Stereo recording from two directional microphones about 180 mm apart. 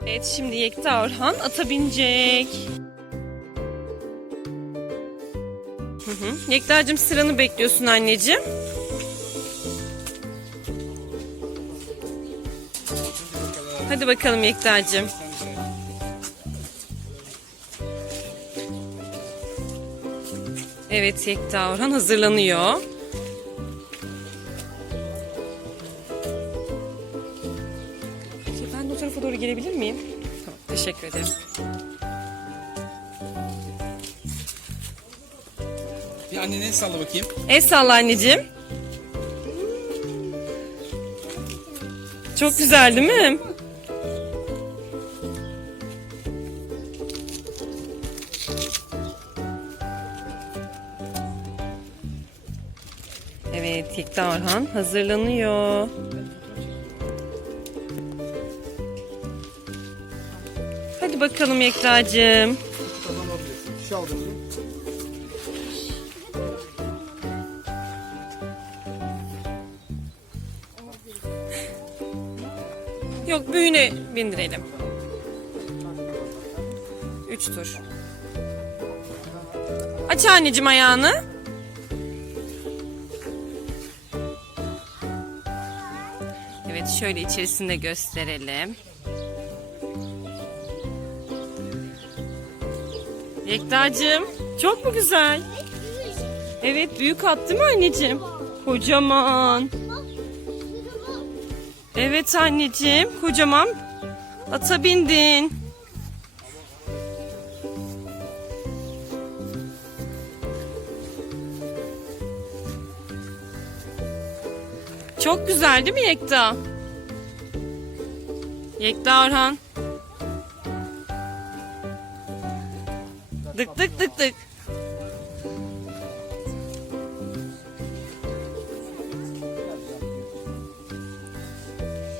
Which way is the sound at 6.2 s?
5° left (ahead or behind).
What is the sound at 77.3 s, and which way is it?
Speech, 5° right (ahead or behind).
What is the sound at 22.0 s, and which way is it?
Speech, centre (ahead or behind).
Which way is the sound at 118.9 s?
5° right (ahead or behind).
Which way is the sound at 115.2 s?
Centre (ahead or behind).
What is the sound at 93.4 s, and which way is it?
Speech, centre (ahead or behind).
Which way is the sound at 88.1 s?
5° left (ahead or behind).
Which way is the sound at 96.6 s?
10° right (ahead or behind).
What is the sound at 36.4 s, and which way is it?
Speech, 60° left (ahead or behind).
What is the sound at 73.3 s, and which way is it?
Speech, 5° right (ahead or behind).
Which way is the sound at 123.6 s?
Centre (ahead or behind).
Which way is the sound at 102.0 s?
5° left (ahead or behind).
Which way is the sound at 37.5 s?
5° left (ahead or behind).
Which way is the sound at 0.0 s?
Centre (ahead or behind).